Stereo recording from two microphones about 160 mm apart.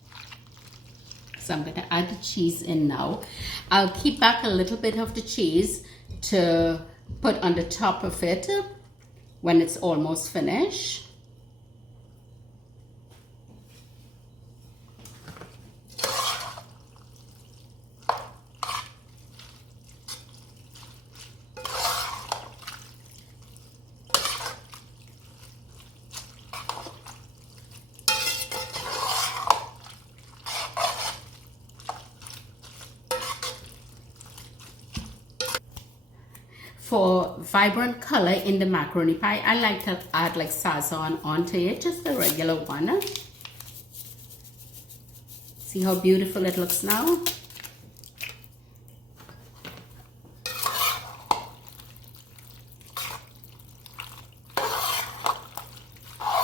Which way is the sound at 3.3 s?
Centre (ahead or behind).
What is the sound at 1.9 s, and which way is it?
A woman's voice, 30° left (ahead or behind).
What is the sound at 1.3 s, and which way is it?
Speech, 5° left (ahead or behind).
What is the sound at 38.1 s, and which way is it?
A woman's voice, 10° left (ahead or behind).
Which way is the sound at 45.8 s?
15° left (ahead or behind).